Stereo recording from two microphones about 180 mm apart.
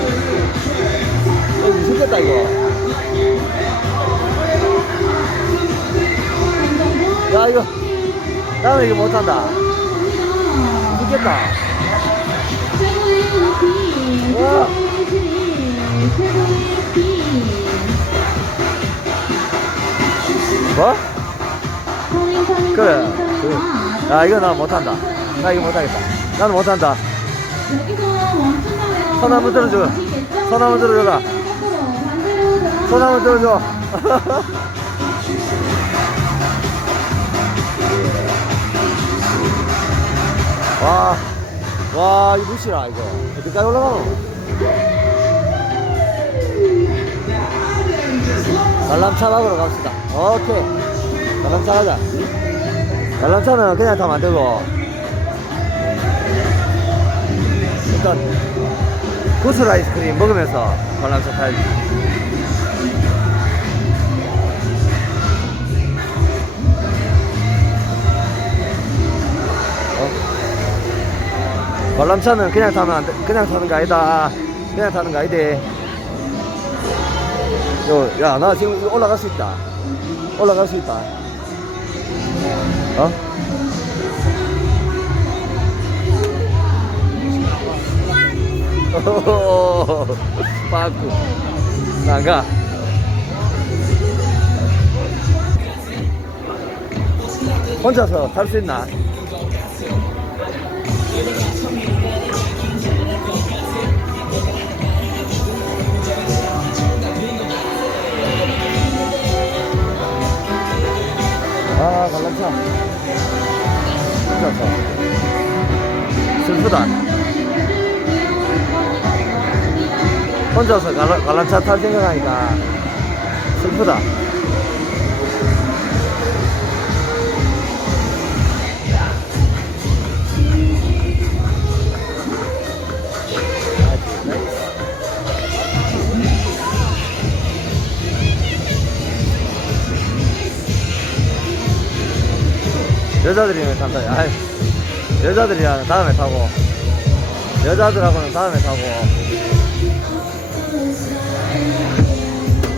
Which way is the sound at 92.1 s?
5° right (ahead or behind).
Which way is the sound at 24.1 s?
10° right (ahead or behind).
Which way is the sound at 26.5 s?
10° left (ahead or behind).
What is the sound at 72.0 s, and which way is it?
Speech, 5° right (ahead or behind).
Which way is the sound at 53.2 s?
30° right (ahead or behind).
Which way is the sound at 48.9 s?
30° right (ahead or behind).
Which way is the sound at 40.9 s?
20° right (ahead or behind).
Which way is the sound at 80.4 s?
30° right (ahead or behind).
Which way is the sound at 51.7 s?
35° right (ahead or behind).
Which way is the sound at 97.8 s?
15° left (ahead or behind).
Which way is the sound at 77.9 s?
15° right (ahead or behind).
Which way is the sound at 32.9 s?
15° right (ahead or behind).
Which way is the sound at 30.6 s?
5° left (ahead or behind).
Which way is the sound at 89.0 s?
15° right (ahead or behind).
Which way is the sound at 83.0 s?
15° right (ahead or behind).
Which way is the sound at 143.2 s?
Centre (ahead or behind).